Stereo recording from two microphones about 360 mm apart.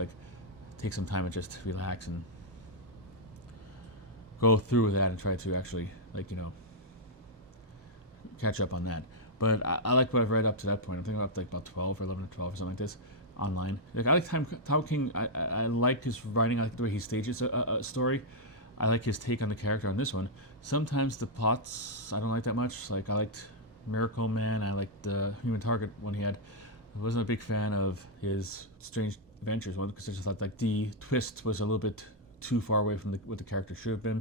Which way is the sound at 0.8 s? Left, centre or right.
Left.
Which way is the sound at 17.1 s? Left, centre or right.
Left.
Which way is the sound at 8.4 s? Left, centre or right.
Left.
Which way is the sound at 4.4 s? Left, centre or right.
Left.